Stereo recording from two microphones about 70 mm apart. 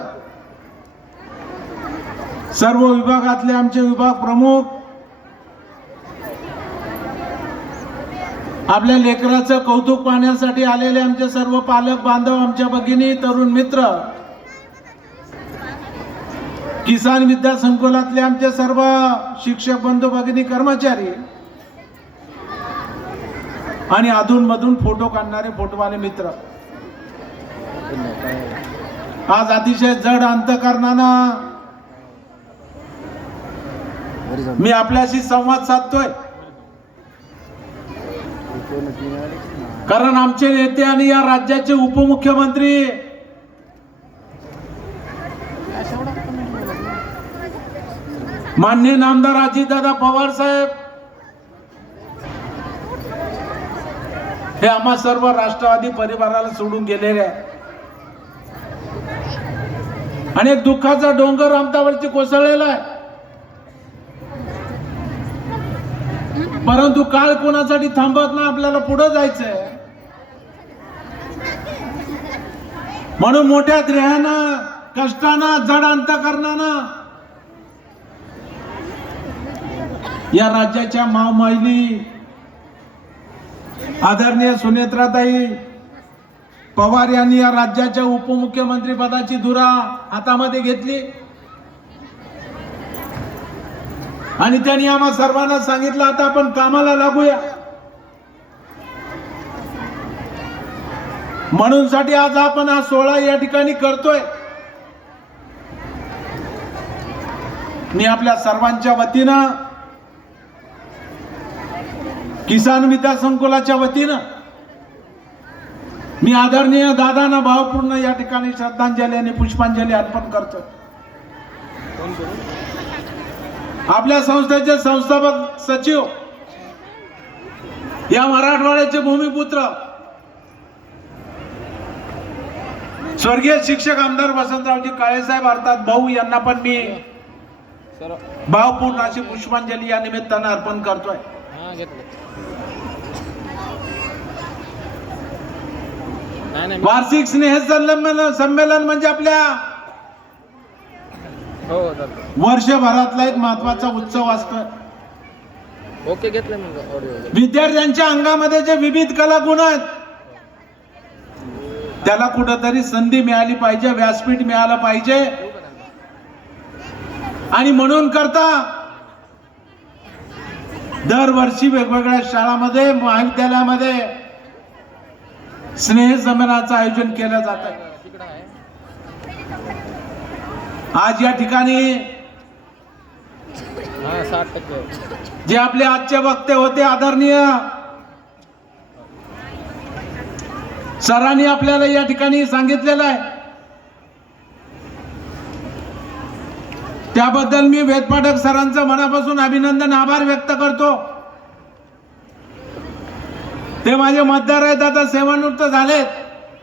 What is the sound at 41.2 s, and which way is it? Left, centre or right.
Speech, centre.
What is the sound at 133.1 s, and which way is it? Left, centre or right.
Speech, left.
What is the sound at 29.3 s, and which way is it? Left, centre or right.
A man's voice, centre.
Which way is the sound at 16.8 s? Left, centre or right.
Centre.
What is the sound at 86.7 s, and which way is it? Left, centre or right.
A man's voice, centre.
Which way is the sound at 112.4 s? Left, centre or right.
Centre.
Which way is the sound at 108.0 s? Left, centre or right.
Centre.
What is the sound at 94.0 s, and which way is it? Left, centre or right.
A man's voice, right.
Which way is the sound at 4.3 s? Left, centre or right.
Centre.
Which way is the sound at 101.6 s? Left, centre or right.
Centre.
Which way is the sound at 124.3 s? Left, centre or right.
Centre.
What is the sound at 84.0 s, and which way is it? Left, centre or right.
A man's voice, right.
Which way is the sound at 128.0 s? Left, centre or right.
Centre.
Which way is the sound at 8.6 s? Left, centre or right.
Centre.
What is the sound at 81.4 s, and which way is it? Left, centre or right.
A man's voice, right.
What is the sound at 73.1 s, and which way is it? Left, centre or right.
A man's voice, centre.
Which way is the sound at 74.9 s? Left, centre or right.
Right.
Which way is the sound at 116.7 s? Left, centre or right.
Centre.